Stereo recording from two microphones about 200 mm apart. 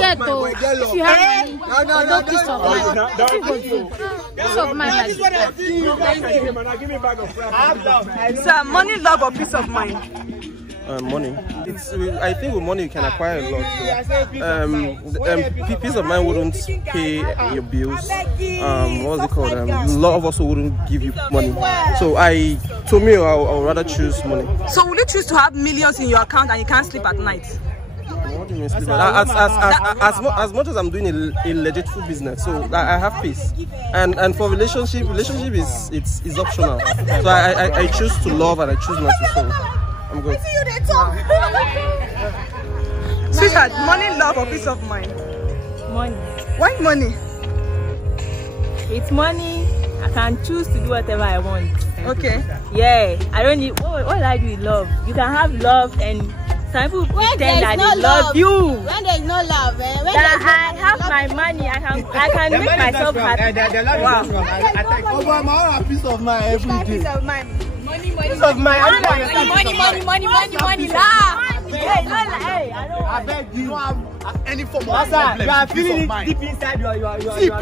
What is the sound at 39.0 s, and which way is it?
Speech, 25° right (ahead or behind).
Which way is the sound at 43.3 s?
15° left (ahead or behind).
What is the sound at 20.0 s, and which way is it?
Speech, 5° left (ahead or behind).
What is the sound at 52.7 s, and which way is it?
Speech, 5° left (ahead or behind).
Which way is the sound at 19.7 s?
15° right (ahead or behind).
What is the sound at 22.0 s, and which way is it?
Speech, centre (ahead or behind).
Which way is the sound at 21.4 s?
20° right (ahead or behind).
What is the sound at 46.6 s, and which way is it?
Speech, 15° left (ahead or behind).